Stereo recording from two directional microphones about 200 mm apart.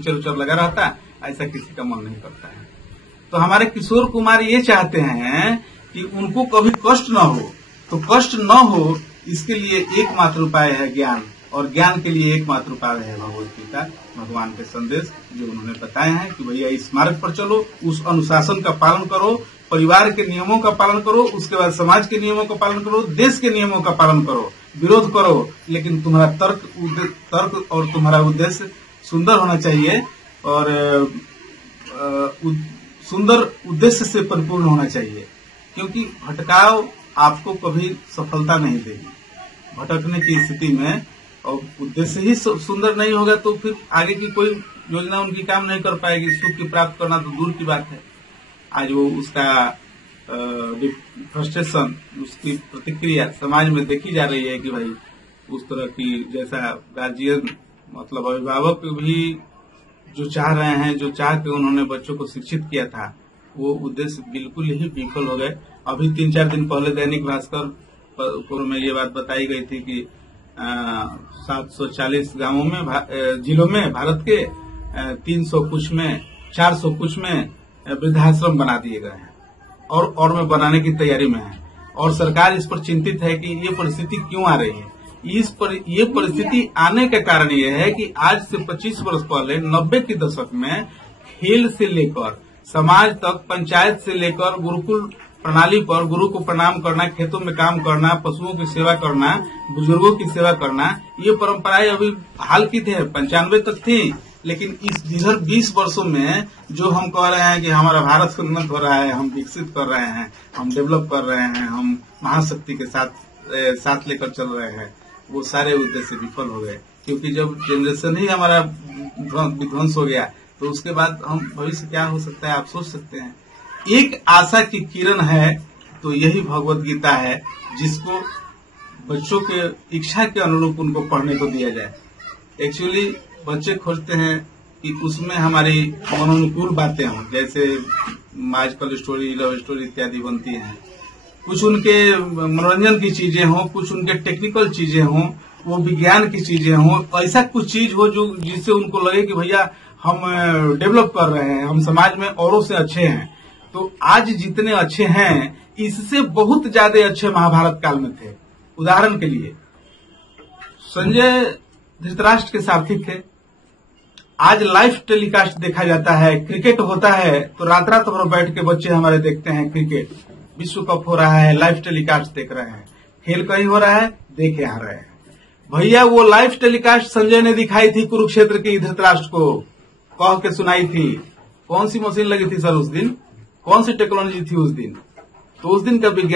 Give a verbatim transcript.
उचर लगा रहता है, ऐसा किसी का मन नहीं करता है। तो हमारे किशोर कुमार ये चाहते हैं कि उनको कभी कष्ट न हो, तो कष्ट न हो इसके लिए एकमात्र उपाय है ज्ञान, और ज्ञान के लिए एकमात्र उपाय है भगवत गीता, भगवान के संदेश जो उन्होंने बताए हैं कि भैया इस मार्ग पर चलो, उस अनुशासन का पालन करो, परिवार के नियमों का पालन करो, उसके बाद समाज के नियमों का पालन करो, देश के नियमों का पालन करो, विरोध करो, लेकिन तुम्हारा तर्क तर्क और तुम्हारा उद्देश्य सुंदर होना चाहिए और सुंदर उद्देश्य से परिपूर्ण होना चाहिए, क्योंकि भटकाव आपको कभी सफलता नहीं देगी। भटकने की स्थिति में और उद्देश्य ही सुंदर नहीं होगा तो फिर आगे की कोई योजना उनकी काम नहीं कर पाएगी। सुख की प्राप्त करना तो दूर की बात है। आज वो उसका फ्रस्ट्रेशन, उसकी प्रतिक्रिया समाज में देखी जा रही है कि भाई उस तरह की जैसा गार्जियन मतलब अभिभावक भी जो चाह रहे हैं, जो चाह के उन्होंने बच्चों को शिक्षित किया था, वो उद्देश्य बिल्कुल ही विफल हो गए। अभी तीन चार दिन पहले दैनिक भास्कर में ये बात बताई गई थी कि सात सौ चालीस गांवों में, जिलों में भारत के तीन सौ कुछ में, चार सौ कुछ में वृद्धाश्रम बना दिए गए हैं और और में बनाने की तैयारी में है, और सरकार इस पर चिंतित है कि ये परिस्थिति क्यों आ रही है। इस पर ये परिस्थिति आने का कारण ये है कि आज से पच्चीस वर्ष पहले नब्बे के दशक में खेल से लेकर समाज तक, पंचायत से लेकर गुरुकुल प्रणाली पर गुरु को प्रणाम करना, खेतों में काम करना, पशुओं की सेवा करना, बुजुर्गों की सेवा करना, ये परंपराएं अभी हाल की थे, पंचानवे तक थी। लेकिन इस इधर बीस वर्षों में जो हम कह रहे हैं कि हमारा भारत उन्नत हो रहा है, हम विकसित कर रहे हैं, हम डेवलप कर रहे हैं, हम महाशक्ति के साथ साथ लेकर चल रहे हैं, वो सारे उद्देश्य विफल हो गए। क्योंकि जब जनरेशन ही हमारा विध्वंस हो गया तो उसके बाद हम भविष्य क्या हो सकता है आप सोच सकते हैं। एक आशा की किरण है तो यही भगवत गीता है, जिसको बच्चों के इच्छा के अनुरूप उनको पढ़ने को दिया जाए। एक्चुअली बच्चे खोजते हैं कि उसमें हमारी मनोनुकूल बातें हों, जैसे आजकल स्टोरी, लव स्टोरी इत्यादि बनती हैं, कुछ उनके मनोरंजन की चीजें हों, कुछ उनके टेक्निकल चीजें हों, वो विज्ञान की चीजें हों, ऐसा कुछ चीज हो जो जिससे उनको लगे कि भैया हम डेवलप कर रहे हैं, हम समाज में औरों से अच्छे हैं। तो आज जितने अच्छे हैं इससे बहुत ज्यादा अच्छे महाभारत काल में थे। उदाहरण के लिए संजय धृतराष्ट्र के सारथी थे। आज लाइव टेलीकास्ट देखा जाता है, क्रिकेट होता है तो रात रात भर बैठ के बच्चे हमारे देखते हैं क्रिकेट, विश्व कप हो रहा है, लाइव टेलीकास्ट देख रहे हैं, खेल कहीं हो रहा है, देखे आ रहे हैं। भैया वो लाइव टेलीकास्ट संजय ने दिखाई थी कुरुक्षेत्र की धृतराष्ट्र को, कह के सुनाई थी। कौन सी मशीन लगी थी सर उस दिन, कौन सी टेक्नोलॉजी थी उस दिन? तो उस दिन का विज्ञान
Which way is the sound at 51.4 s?
Centre (ahead or behind).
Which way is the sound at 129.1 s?
Centre (ahead or behind).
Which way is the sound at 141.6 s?
Centre (ahead or behind).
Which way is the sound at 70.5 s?
Centre (ahead or behind).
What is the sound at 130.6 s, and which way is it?
Speech, centre (ahead or behind).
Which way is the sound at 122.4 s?
Centre (ahead or behind).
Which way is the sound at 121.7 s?
25° left (ahead or behind).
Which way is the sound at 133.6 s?
30° left (ahead or behind).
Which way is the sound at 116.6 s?
Centre (ahead or behind).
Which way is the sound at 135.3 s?
Centre (ahead or behind).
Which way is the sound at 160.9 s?
5° left (ahead or behind).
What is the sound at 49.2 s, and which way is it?
Speech, 25° left (ahead or behind).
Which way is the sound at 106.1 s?
Centre (ahead or behind).